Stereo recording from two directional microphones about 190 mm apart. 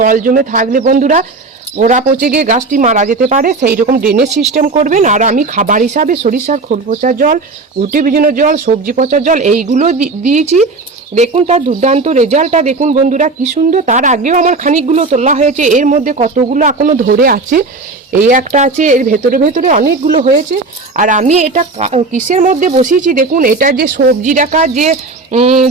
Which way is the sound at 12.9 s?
40° right (ahead or behind).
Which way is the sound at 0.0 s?
45° right (ahead or behind).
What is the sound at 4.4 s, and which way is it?
Speech, 35° right (ahead or behind).